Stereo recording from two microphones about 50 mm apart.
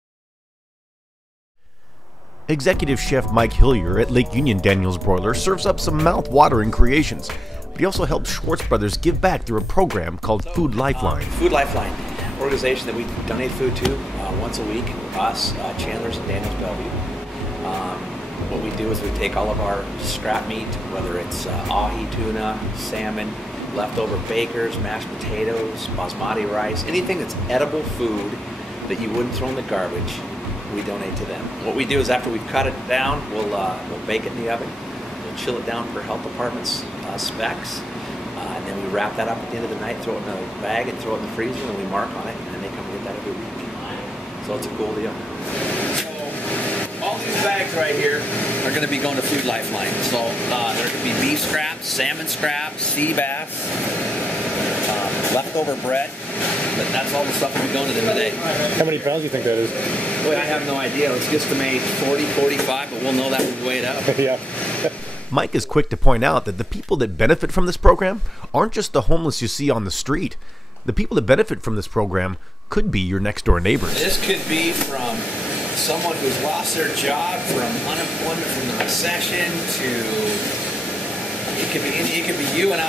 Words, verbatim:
Executive Chef Mike Hillier at Lake Union Daniels Broiler serves up some mouth-watering creations, but he also helps Schwartz Brothers give back through a program called Food Lifeline. Food Lifeline, an organization that we donate food to uh, once a week, us, uh, Chandler's and Daniels Bellevue. Um, what we do is we take all of our scrap meat, whether it's uh, ahi tuna, salmon, leftover bakers, mashed potatoes, basmati rice, anything that's edible food that you wouldn't throw in the garbage, we donate to them. What we do is after we've cut it down, we'll, uh, we'll bake it in the oven, we'll chill it down per health department's uh, specs, uh, and then we wrap that up at the end of the night, throw it in a bag and throw it in the freezer, and we mark on it, and then they come and get that every week. So it's a cool deal. So all these bags right here are going to be going to Food Lifeline. So uh, there could be beef scraps, salmon scraps, sea bass, uh, leftover bread. But that's all the stuff we'll be going to them today. How many pounds do you think that is? Boy, I have no idea. Let's guesstimate forty, forty-five, but we'll know that when we weigh it up. Yeah. Mike is quick to point out that the people that benefit from this program aren't just the homeless you see on the street. The people that benefit from this program could be your next door neighbors. This could be from someone who's lost their job, from unemployment from the recession, to it could be it could be you and I.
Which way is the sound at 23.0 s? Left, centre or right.
Centre.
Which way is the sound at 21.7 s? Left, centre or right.
Centre.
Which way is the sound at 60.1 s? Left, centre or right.
Left.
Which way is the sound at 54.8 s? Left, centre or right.
Left.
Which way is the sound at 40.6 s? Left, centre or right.
Centre.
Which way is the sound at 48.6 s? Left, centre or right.
Left.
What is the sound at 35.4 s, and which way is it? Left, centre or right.
Speech, centre.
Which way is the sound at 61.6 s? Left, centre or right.
Left.